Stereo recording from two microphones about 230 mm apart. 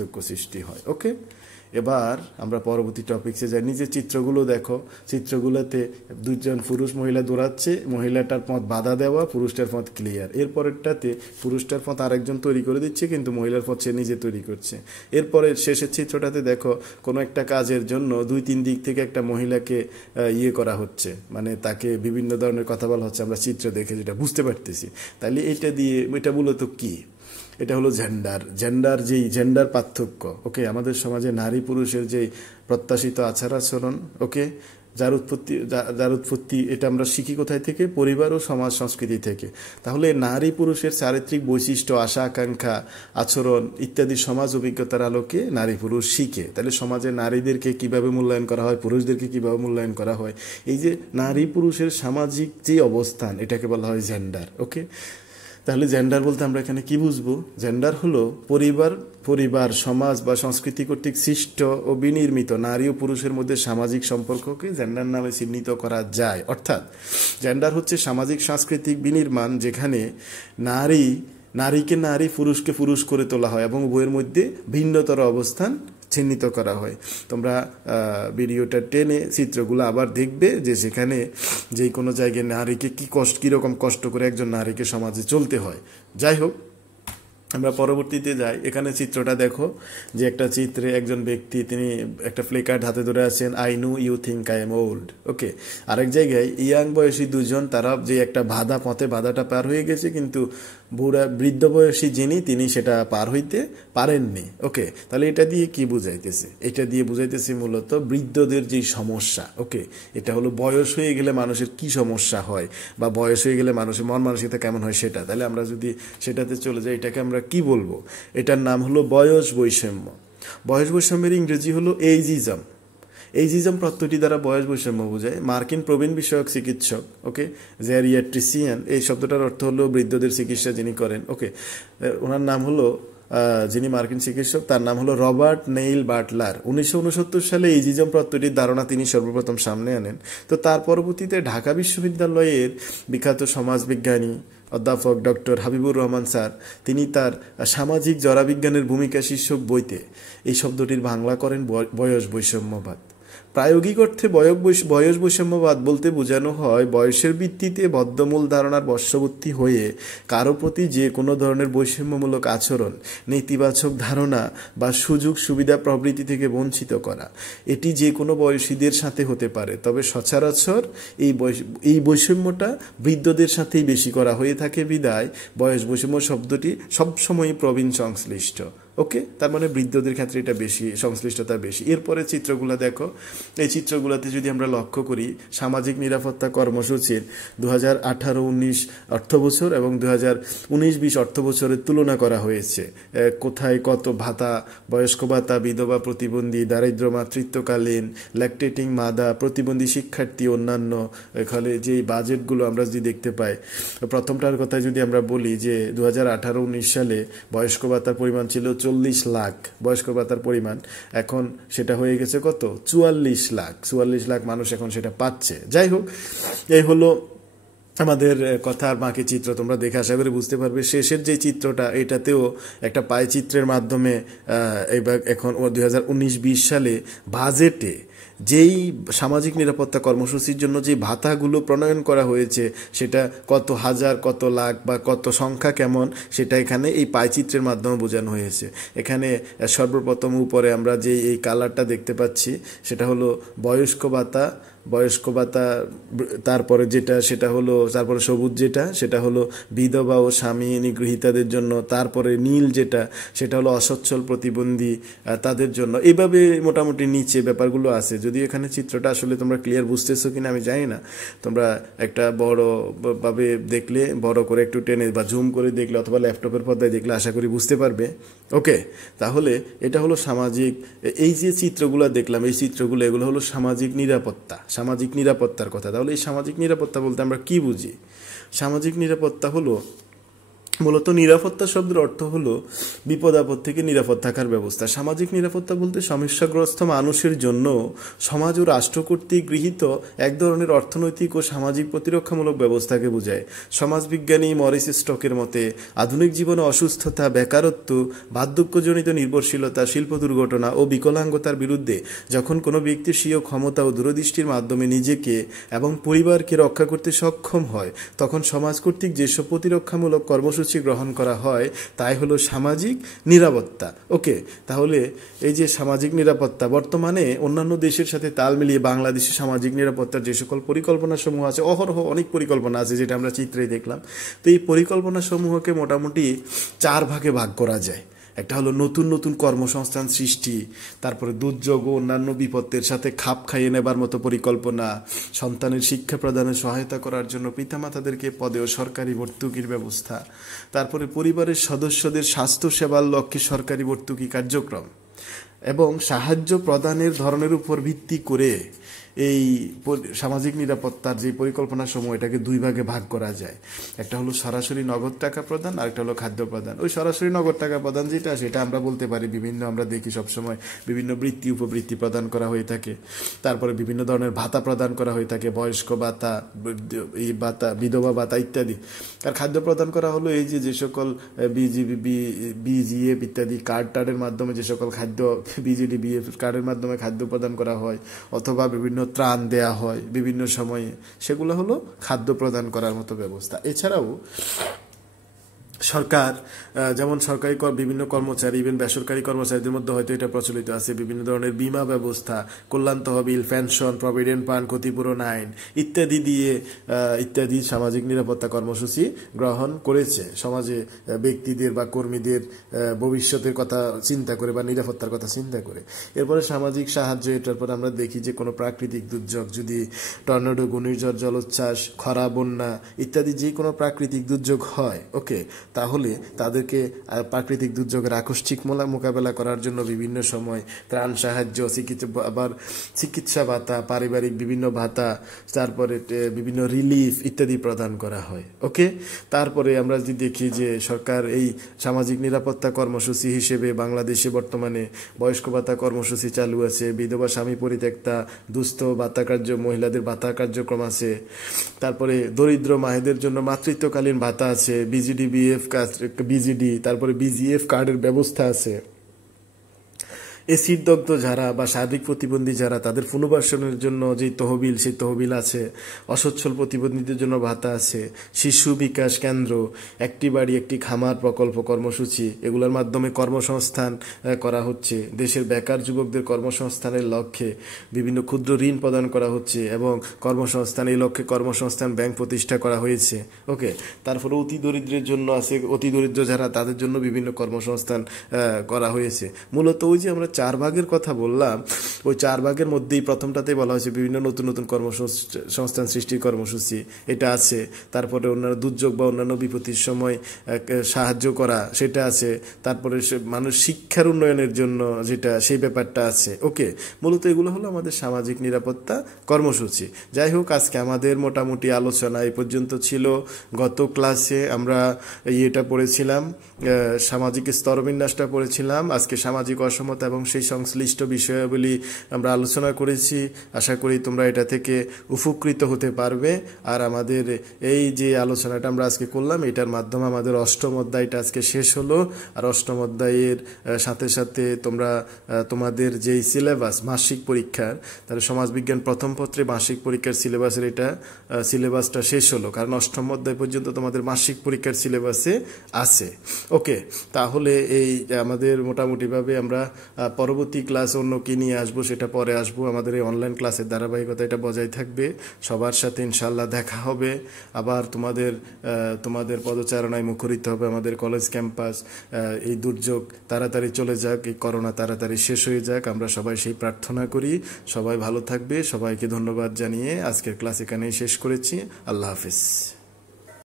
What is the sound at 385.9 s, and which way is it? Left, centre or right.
A man's voice, centre.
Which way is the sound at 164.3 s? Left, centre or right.
Centre.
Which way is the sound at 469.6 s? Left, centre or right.
Centre.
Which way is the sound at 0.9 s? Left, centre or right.
Centre.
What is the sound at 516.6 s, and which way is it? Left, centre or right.
Speech, centre.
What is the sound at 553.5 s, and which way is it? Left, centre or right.
A man's voice, centre.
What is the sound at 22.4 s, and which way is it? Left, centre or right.
Speech, centre.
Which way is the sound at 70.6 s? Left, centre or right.
Centre.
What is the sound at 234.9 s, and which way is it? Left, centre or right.
Speech, centre.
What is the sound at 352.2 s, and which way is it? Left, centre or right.
A man's voice, centre.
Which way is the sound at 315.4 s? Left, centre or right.
Centre.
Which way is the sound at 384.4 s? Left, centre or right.
Centre.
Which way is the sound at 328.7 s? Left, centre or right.
Centre.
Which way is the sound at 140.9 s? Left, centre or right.
Centre.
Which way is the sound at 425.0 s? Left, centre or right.
Centre.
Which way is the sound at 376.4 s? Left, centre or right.
Centre.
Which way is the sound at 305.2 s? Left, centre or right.
Centre.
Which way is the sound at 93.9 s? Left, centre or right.
Centre.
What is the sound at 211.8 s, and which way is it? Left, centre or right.
A man's voice, centre.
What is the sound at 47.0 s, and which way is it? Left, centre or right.
A man's voice, centre.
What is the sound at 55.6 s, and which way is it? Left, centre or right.
A man's voice, centre.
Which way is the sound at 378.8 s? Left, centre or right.
Centre.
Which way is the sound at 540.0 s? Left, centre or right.
Centre.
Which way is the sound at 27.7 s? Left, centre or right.
Centre.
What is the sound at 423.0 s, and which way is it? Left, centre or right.
A man's voice, centre.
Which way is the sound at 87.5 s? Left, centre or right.
Centre.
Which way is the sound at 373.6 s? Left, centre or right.
Centre.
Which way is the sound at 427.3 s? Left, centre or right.
Centre.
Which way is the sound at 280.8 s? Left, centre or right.
Centre.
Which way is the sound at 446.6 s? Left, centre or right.
Centre.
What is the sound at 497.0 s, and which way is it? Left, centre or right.
A man's voice, centre.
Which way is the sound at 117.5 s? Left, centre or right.
Centre.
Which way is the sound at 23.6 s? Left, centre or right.
Centre.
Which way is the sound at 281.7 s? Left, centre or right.
Centre.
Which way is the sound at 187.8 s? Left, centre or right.
Centre.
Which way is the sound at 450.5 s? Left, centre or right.
Centre.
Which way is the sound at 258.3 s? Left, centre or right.
Centre.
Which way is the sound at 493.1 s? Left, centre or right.
Centre.